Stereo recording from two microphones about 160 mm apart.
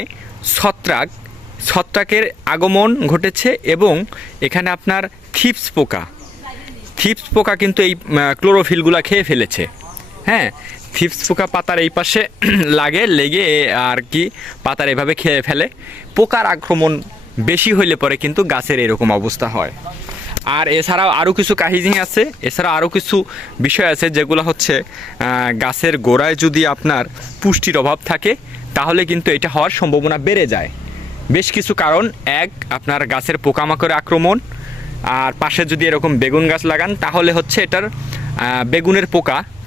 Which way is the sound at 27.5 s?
10° right (ahead or behind).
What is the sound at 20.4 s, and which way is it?
Speech, 30° right (ahead or behind).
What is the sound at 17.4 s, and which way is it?
Speech, 10° right (ahead or behind).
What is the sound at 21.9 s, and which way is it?
Speech, centre (ahead or behind).